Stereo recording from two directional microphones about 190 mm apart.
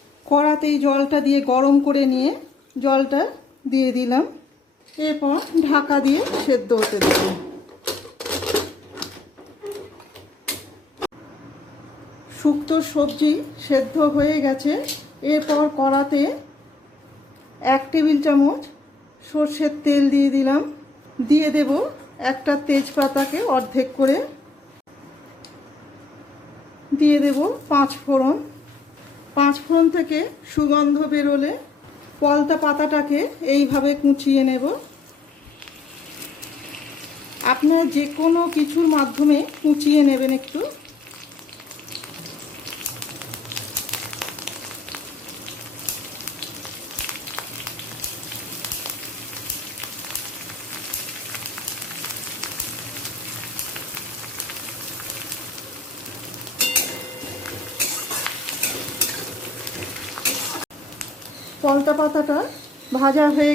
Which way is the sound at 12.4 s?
20° left (ahead or behind).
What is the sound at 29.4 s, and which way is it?
A woman's voice, 30° left (ahead or behind).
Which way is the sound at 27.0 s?
10° left (ahead or behind).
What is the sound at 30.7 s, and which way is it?
A woman's voice, 55° left (ahead or behind).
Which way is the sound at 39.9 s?
35° left (ahead or behind).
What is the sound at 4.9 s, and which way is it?
Speech, 30° left (ahead or behind).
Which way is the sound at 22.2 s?
5° left (ahead or behind).